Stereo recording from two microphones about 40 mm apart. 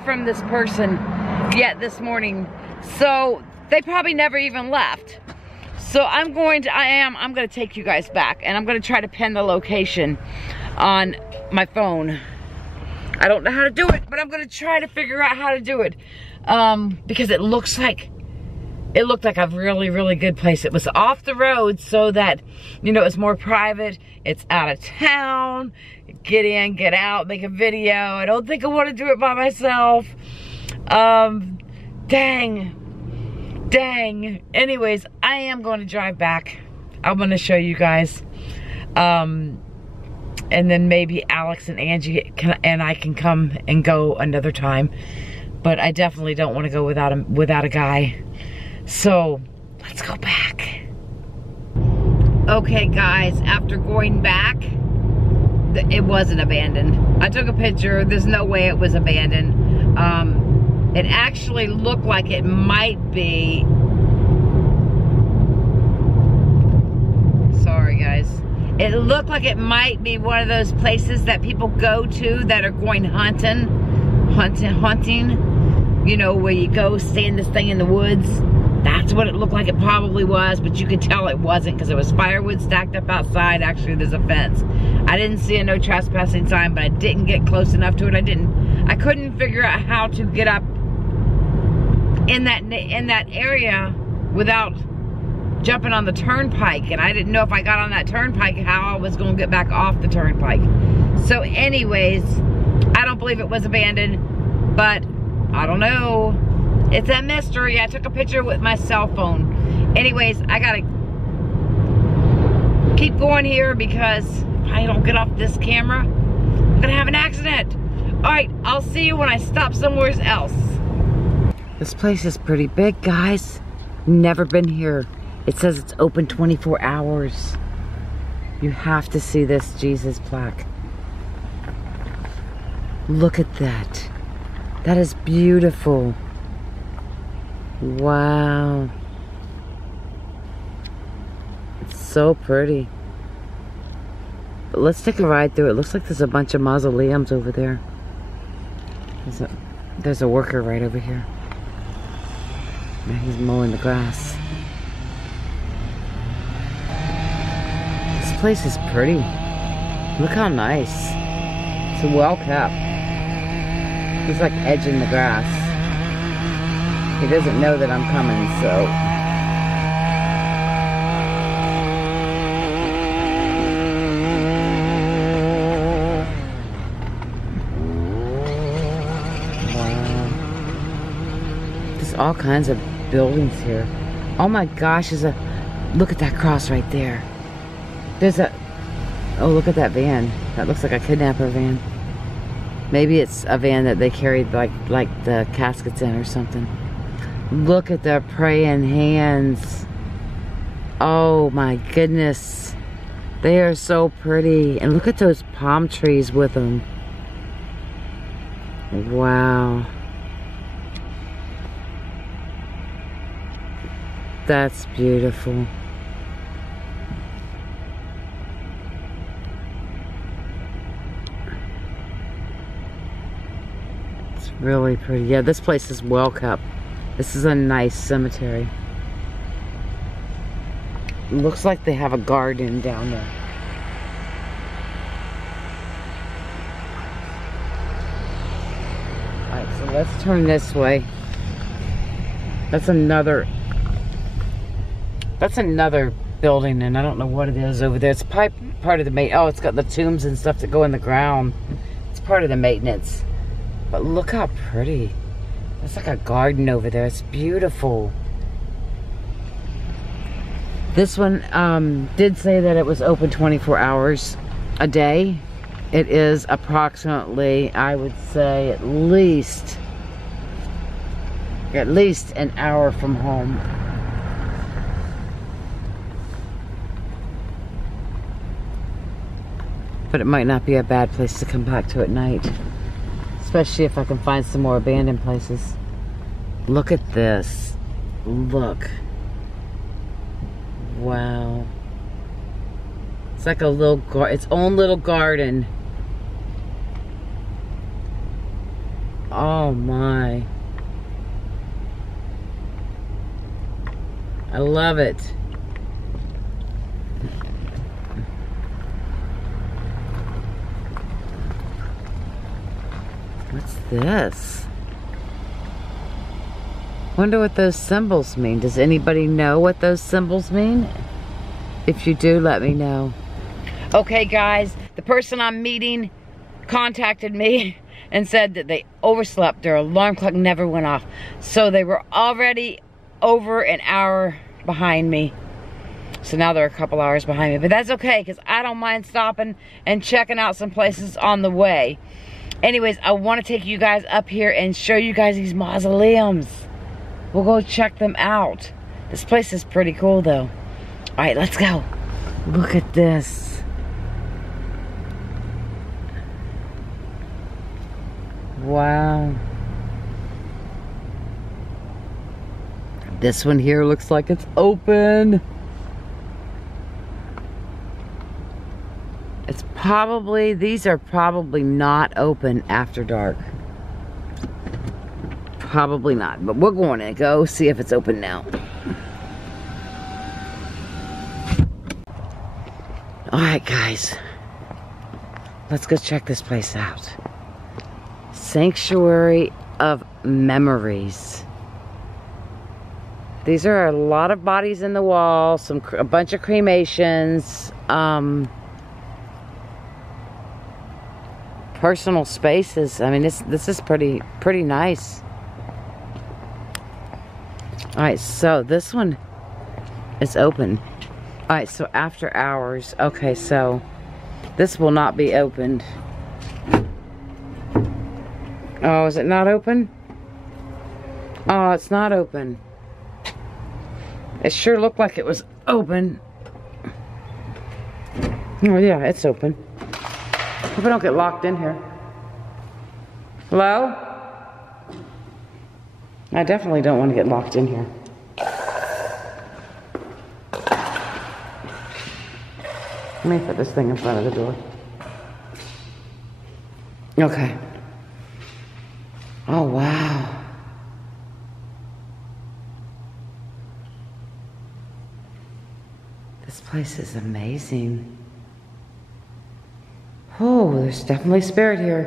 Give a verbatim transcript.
from this person yet this morning, so they probably never even left. So I'm going to, I am, I'm going to take you guys back, and I'm going to try to pin the location on my phone. I don't know how to do it, but I'm going to try to figure out how to do it, um, because it looks like, it looked like a really, really good place. It was off the road so that, you know, it's more private. It's out of town. Get in, get out, make a video. I don't think I want to do it by myself. Um, dang. Dang. Anyways, I am going to drive back. I'm going to show you guys. Um, and then maybe Alex and Angie can, and I can come and go another time. But I definitely don't want to go without a, without a guy. So, let's go back. Okay, guys, after going back, it wasn't abandoned. I took a picture. There's no way it was abandoned. Um, it actually looked like it might be. Sorry, guys. It looked like it might be one of those places that people go to that are going hunting. Hunting, hunting. You know, where you go stay in this thing in the woods. That's what it looked like it probably was, but you could tell it wasn't because it was firewood stacked up outside. Actually, there's a fence. I didn't see a no trespassing sign, but I didn't get close enough to it. I didn't, I couldn't figure out how to get up in that, in that area without jumping on the turnpike. And I didn't know if I got on that turnpike, how I was going to get back off the turnpike. So anyways, I don't believe it was abandoned, but I don't know. It's a mystery. I took a picture with my cell phone. Anyways, I gotta keep going here because if I don't get off this camera, I'm gonna have an accident. All right, I'll see you when I stop somewhere else. This place is pretty big, guys. Never been here. It says it's open twenty-four hours. You have to see this Jesus plaque. Look at that. That is beautiful. Wow. It's so pretty. But let's take a ride through it. It looks like there's a bunch of mausoleums over there. There's a, there's a worker right over here. Now he's mowing the grass. This place is pretty. Look how nice. It's well kept. He's like edging the grass. He doesn't know that I'm coming, so. Wow. There's all kinds of buildings here. Oh my gosh, there's a, look at that cross right there. There's a, oh look at that van. That looks like a kidnapper van. Maybe it's a van that they carried like, like the caskets in or something. Look at their praying hands. Oh my goodness. They are so pretty. And look at those palm trees with them. Wow. That's beautiful. It's really pretty. Yeah, this place is well kept. This is a nice cemetery. Looks like they have a garden down there. Alright, so let's turn this way. That's another, that's another building, and I don't know what it is over there. It's pipe, part of the main, oh, it's got the tombs and stuff that go in the ground. It's part of the maintenance. But look how pretty. It's like a garden over there. It's beautiful. This one um, did say that it was open twenty-four hours a day. It is approximately, I would say, at least, at least an hour from home. But it might not be a bad place to come back to at night. Especially if I can find some more abandoned places. Look at this. Look. Wow. It's like a little, gar its own little garden. Oh my. I love it. What's this? Wonder what those symbols mean. Does anybody know what those symbols mean? If you do, let me know. Okay guys, the person I'm meeting contacted me and said that they overslept. Their alarm clock never went off. So they were already over an hour behind me. So now they're a couple hours behind me. But that's okay, because I don't mind stopping and checking out some places on the way. Anyways, I want to take you guys up here and show you guys these mausoleums. We'll go check them out. This place is pretty cool though. Alright, let's go. Look at this. Wow. This one here looks like it's open. It's probably, these are probably not open after dark. Probably not, but we're going to go see if it's open now. Alright guys, let's go check this place out. Sanctuary of Memories. These are a lot of bodies in the wall, some a bunch of cremations, um, personal spaces. I mean, this this is pretty pretty nice. All right, so this one is open. All right, so after hours. Okay, so this will not be opened. Oh, is it not open? Oh, it's not open. It sure looked like it was open. Oh yeah, it's open. Hope I don't get locked in here. Hello? I definitely don't want to get locked in here. Let me put this thing in front of the door. Okay. Oh, wow. This place is amazing. Oh, there's definitely spirit here.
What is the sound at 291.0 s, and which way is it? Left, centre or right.
Speech, centre.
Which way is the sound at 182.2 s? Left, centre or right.
Centre.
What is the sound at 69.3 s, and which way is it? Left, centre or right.
Speech, centre.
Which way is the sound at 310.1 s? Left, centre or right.
Centre.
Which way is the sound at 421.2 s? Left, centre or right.
Centre.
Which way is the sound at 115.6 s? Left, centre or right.
Centre.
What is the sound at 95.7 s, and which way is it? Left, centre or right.
Speech, centre.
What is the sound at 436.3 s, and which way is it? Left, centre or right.
Speech, right.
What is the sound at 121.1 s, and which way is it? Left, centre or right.
Vehicle, centre.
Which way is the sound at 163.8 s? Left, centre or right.
Right.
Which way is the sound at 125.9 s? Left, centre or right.
Centre.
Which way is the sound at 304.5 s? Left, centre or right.
Centre.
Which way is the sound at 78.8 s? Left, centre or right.
Centre.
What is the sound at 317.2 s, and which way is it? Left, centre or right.
Speech, centre.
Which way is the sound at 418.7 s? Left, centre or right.
Centre.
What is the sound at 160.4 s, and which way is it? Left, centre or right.
Speech, right.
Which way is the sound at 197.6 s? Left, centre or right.
Centre.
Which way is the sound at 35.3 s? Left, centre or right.
Right.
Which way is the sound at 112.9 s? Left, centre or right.
Centre.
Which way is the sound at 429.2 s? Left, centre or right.
Centre.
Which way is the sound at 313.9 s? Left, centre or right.
Centre.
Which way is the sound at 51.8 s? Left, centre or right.
Centre.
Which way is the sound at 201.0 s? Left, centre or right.
Centre.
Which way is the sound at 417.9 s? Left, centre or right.
Centre.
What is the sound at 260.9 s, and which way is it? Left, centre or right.
Speech, centre.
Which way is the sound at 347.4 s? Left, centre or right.
Left.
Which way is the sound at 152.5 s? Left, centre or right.
Right.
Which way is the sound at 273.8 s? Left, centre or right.
Centre.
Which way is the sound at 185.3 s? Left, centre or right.
Left.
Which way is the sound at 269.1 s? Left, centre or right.
Centre.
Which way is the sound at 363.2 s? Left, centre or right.
Centre.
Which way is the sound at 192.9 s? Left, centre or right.
Centre.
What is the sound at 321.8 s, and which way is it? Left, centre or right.
Speech, centre.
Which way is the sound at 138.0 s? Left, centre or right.
Centre.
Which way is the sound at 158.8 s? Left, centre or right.
Right.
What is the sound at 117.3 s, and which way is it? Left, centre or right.
Speech, centre.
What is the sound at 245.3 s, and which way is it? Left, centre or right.
Speech, centre.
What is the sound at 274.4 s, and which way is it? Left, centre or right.
Vehicle, right.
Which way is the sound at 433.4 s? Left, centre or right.
Right.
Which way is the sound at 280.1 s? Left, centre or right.
Centre.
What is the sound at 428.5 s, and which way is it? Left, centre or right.
Speech, right.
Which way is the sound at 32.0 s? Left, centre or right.
Centre.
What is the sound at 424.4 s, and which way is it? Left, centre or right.
Speech, right.